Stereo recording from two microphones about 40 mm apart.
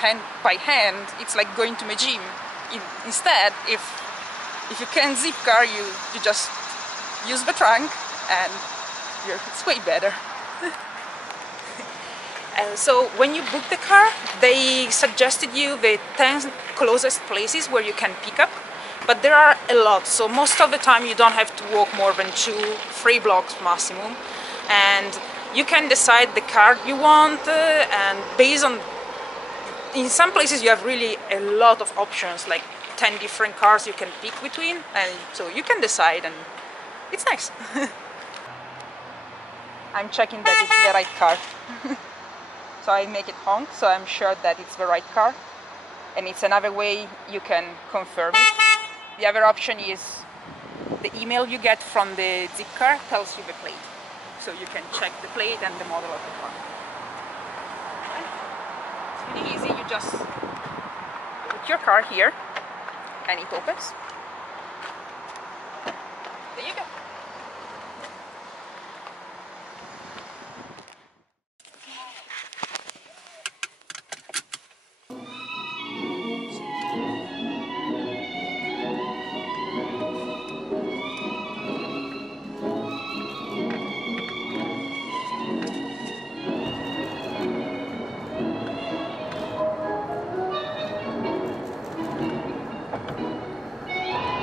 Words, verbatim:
hand by hand, it's like going to a gym. In, instead, if if you can zip car, you, you just use the trunk and you're, it's way better. Uh, so when you book the car, they suggested you the ten closest places where you can pick up, but there are a lot, so most of the time you don't have to walk more than two, three blocks maximum, and you can decide the car you want, uh, and based on, in some places you have really a lot of options, like ten different cars you can pick between, and so you can decide, and it's nice. I'm checking that it's the right car. So I make it honk, so I'm sure that it's the right car, and it's another way you can confirm it. The other option is the email you get from the zip car tells you the plate, so you can check the plate and the model of the car. It's really easy, you just put your car here and it opens. There you go.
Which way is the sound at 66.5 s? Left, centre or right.
Centre.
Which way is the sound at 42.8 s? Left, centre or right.
Centre.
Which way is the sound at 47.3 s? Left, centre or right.
Centre.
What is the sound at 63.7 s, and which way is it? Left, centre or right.
Speech, left.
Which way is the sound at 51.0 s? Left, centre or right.
Right.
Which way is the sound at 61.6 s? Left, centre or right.
Left.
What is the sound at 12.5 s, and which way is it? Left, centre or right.
A woman's voice, centre.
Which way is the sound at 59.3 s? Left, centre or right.
Centre.